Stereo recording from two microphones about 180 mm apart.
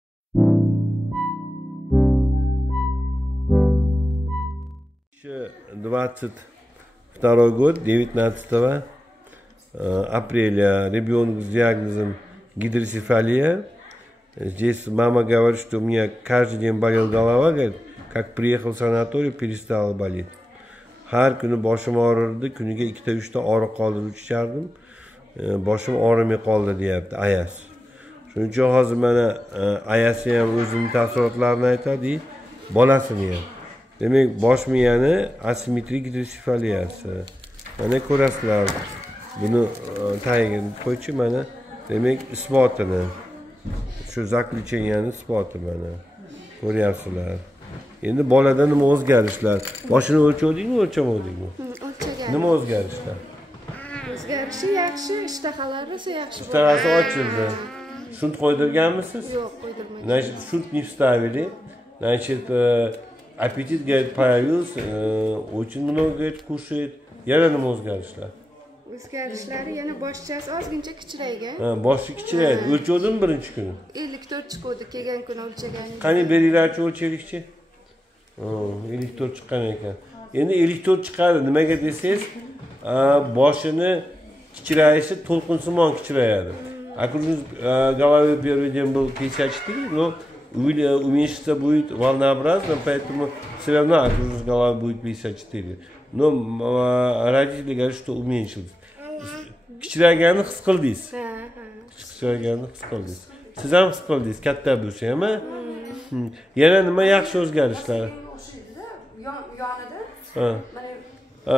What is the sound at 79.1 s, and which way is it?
Speech, 5° right (ahead or behind).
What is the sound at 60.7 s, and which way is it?
Speech, 10° right (ahead or behind).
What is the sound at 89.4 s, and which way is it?
Speech, centre (ahead or behind).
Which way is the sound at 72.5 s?
20° right (ahead or behind).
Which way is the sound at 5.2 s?
10° right (ahead or behind).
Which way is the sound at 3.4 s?
Centre (ahead or behind).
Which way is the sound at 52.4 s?
10° right (ahead or behind).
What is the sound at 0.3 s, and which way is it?
Music, centre (ahead or behind).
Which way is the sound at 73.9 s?
20° right (ahead or behind).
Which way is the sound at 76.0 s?
10° right (ahead or behind).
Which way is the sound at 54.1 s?
20° right (ahead or behind).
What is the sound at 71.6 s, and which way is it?
Speech, 10° right (ahead or behind).